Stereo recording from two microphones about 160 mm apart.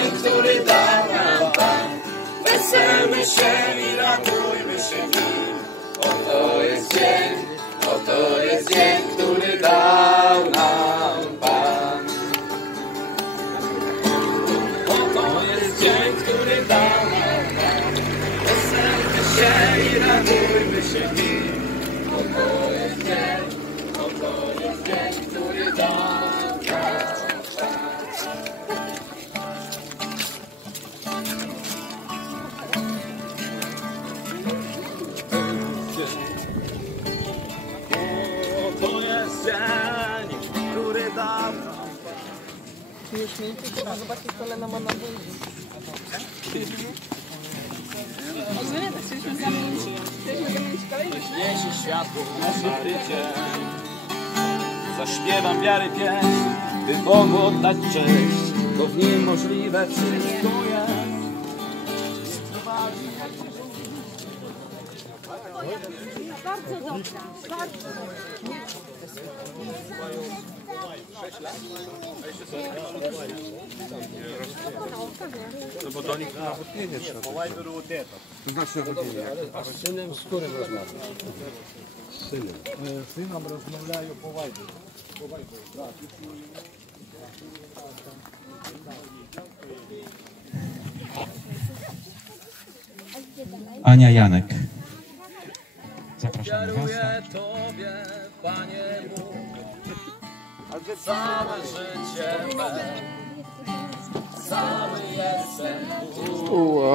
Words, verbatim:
który dał nam Pan. Weselmy się i radujmy się nim. Oto jest dzień, oto jest dzień, który dał nam Pan. Oto jest dzień, który dał nam Pan. Weselmy się i radujmy się nim. Oto jest dzień, oto jest dzień, który dał nam Pan. Śmieszniejcie, trzeba zobaczyć, co Lena ma na buzi. Ogólnie tak chcieliśmy zamienić, chcieliśmy zamienić kolejność. Jeśli światło w szary dzień, zaśpiewam wiary pieśń, by Bogu oddać cześć, bo w nim możliwe wszystko jest. Bardzo dobrze, bardzo dobrze. No bo do nich nawodnienie trzeba. To znaczy nawodnienie. A z synem, z którym rozmawiasz? Z synem. Z synem rozmawiają po wajdzie. Po wajdzie, tak. Ania Janek. Zapraszamy Was. Tobie, Panie Bóg, całe życie me, cały jestem Bóg.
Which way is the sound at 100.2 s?
5° right (ahead or behind).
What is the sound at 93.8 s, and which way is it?
Speech, 35° right (ahead or behind).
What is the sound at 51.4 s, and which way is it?
Speech, 35° right (ahead or behind).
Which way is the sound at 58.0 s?
65° left (ahead or behind).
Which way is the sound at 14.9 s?
30° left (ahead or behind).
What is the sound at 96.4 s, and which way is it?
Music, 80° right.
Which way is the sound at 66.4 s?
10° left (ahead or behind).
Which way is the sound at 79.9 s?
20° left (ahead or behind).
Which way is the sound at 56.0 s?
15° left (ahead or behind).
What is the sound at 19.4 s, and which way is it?
Music, 75° left (ahead or behind).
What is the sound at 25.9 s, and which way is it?
Music, 30° left (ahead or behind).